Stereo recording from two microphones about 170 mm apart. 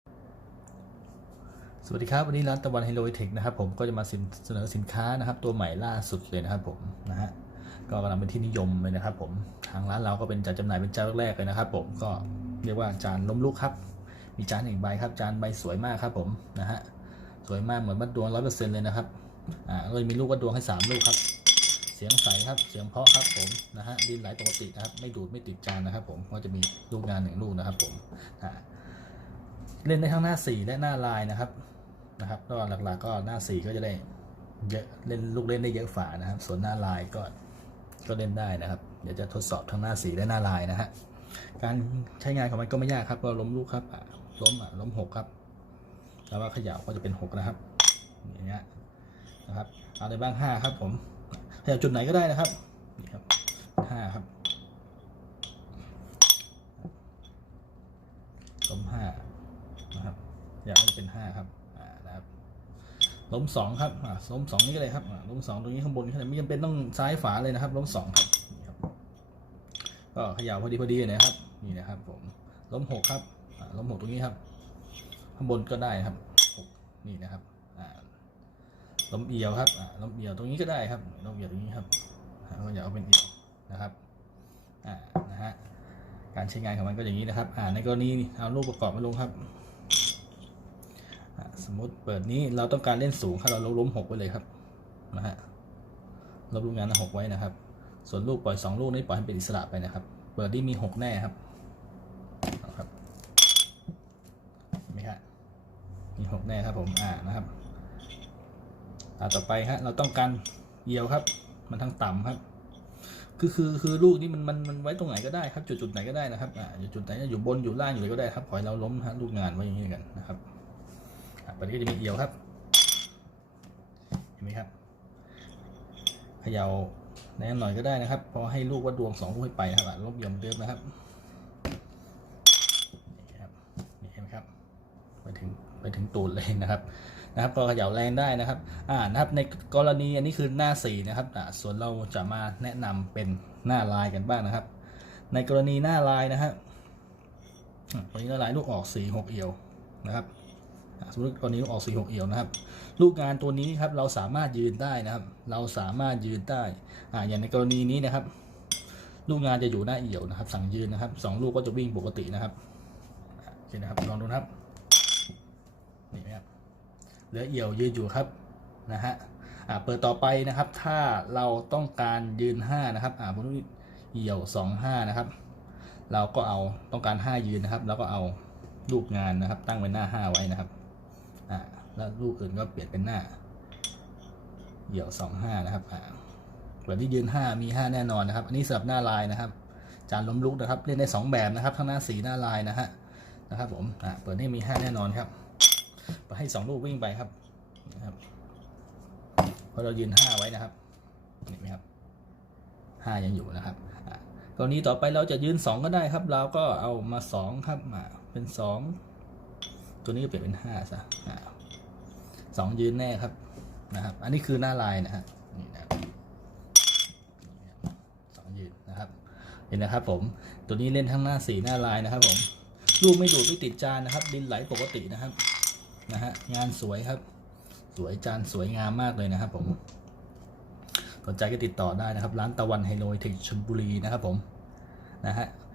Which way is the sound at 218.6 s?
25° right (ahead or behind).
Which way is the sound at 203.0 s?
25° right (ahead or behind).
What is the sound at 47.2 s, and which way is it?
Speech, 25° right (ahead or behind).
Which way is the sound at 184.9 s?
35° right (ahead or behind).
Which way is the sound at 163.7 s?
15° right (ahead or behind).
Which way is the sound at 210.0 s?
40° right (ahead or behind).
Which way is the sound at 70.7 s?
25° right (ahead or behind).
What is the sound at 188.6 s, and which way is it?
Speech, 25° right (ahead or behind).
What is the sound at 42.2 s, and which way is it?
Speech, 20° right (ahead or behind).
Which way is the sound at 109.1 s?
35° right (ahead or behind).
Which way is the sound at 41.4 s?
30° right (ahead or behind).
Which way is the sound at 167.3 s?
20° right (ahead or behind).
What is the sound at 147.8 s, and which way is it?
Speech, 35° right (ahead or behind).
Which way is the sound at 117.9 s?
30° right (ahead or behind).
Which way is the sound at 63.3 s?
30° right (ahead or behind).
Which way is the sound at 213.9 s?
25° right (ahead or behind).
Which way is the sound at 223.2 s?
35° right (ahead or behind).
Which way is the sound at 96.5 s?
35° right (ahead or behind).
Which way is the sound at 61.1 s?
25° right (ahead or behind).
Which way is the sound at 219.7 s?
25° right (ahead or behind).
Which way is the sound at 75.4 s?
25° right (ahead or behind).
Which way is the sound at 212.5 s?
30° right (ahead or behind).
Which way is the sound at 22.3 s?
25° right (ahead or behind).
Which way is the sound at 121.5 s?
20° right (ahead or behind).